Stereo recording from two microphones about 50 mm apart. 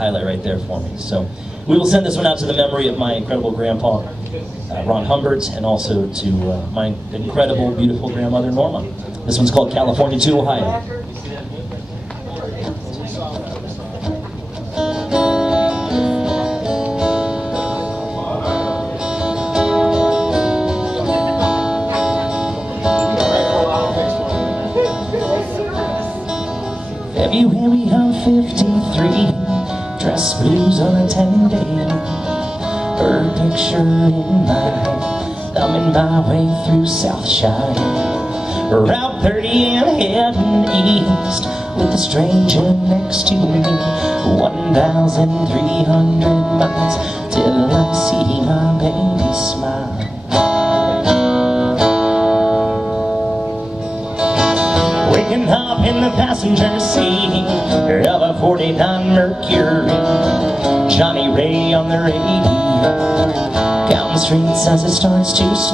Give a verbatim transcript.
highlight right there for me. So we will send this one out to the memory of my incredible grandpa, uh, Ron Humbert, and also to uh, my incredible, beautiful grandmother, Norma. This one's called California to Ohio. February, I'm fifty-three, dress blues on a ten day, her picture in my hand, thumbing my way through Southside, Route thirty and heading east, with a stranger next to me, one thousand three hundred miles, till I see my baby smile. Waking up in the passenger seat of a forty-nine Mercury, Johnny Ray on the radio, down the streets as it starts to snow.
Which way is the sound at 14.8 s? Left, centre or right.
Centre.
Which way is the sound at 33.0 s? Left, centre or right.
Centre.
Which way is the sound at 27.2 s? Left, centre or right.
Centre.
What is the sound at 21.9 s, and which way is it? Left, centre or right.
Music, centre.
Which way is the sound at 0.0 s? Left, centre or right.
Centre.